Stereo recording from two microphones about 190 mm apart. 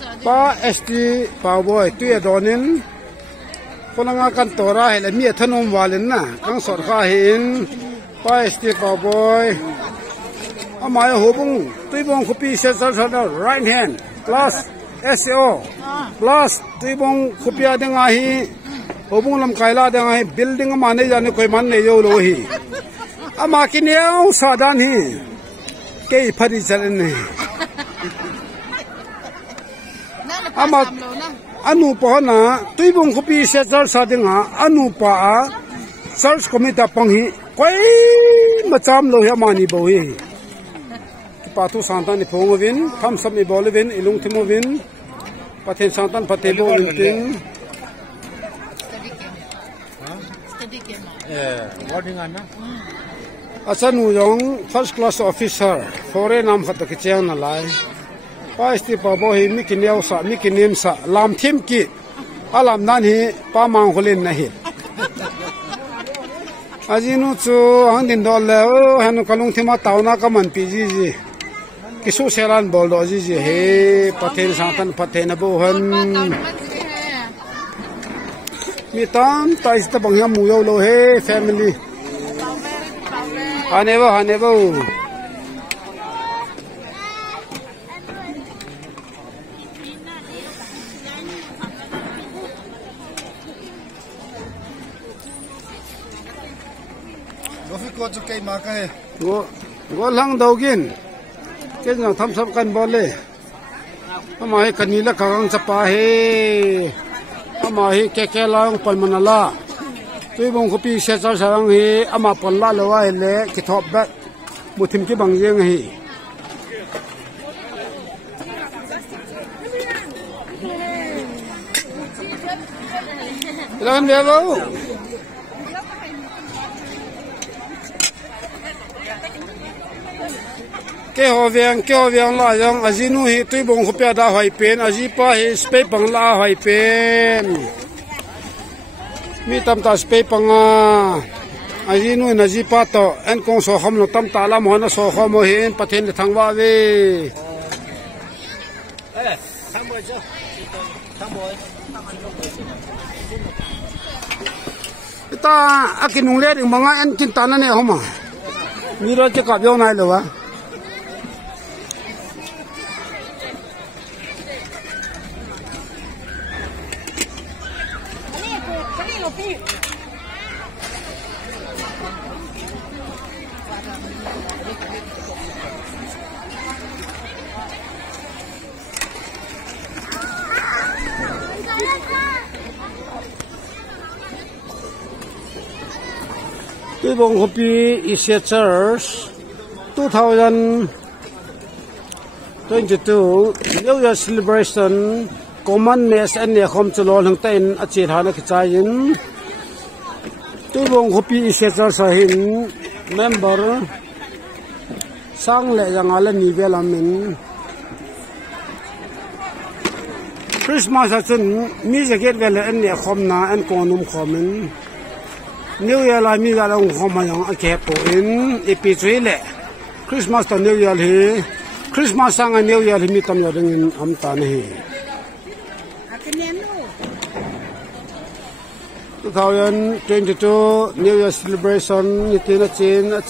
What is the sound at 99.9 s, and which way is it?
A man's voice, centre (ahead or behind).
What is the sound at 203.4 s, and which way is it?
Speech, 25° right (ahead or behind).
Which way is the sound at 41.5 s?
10° left (ahead or behind).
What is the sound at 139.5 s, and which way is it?
Speech, centre (ahead or behind).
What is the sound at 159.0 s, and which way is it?
A man's voice, 30° right (ahead or behind).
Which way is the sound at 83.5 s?
25° left (ahead or behind).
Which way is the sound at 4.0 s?
5° left (ahead or behind).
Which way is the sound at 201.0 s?
5° right (ahead or behind).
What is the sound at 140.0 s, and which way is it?
Speech, centre (ahead or behind).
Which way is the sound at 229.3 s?
5° right (ahead or behind).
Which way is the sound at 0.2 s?
5° left (ahead or behind).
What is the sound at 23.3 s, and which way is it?
Speech, 5° left (ahead or behind).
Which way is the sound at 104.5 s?
Centre (ahead or behind).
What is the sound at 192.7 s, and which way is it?
Speech, centre (ahead or behind).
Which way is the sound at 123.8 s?
Centre (ahead or behind).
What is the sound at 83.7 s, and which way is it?
Speech, centre (ahead or behind).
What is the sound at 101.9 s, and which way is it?
A man's voice, centre (ahead or behind).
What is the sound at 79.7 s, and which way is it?
Speech, 15° left (ahead or behind).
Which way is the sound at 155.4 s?
15° right (ahead or behind).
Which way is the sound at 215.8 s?
10° right (ahead or behind).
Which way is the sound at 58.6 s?
5° left (ahead or behind).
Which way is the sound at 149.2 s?
65° right (ahead or behind).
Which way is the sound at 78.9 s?
Centre (ahead or behind).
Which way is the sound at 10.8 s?
10° left (ahead or behind).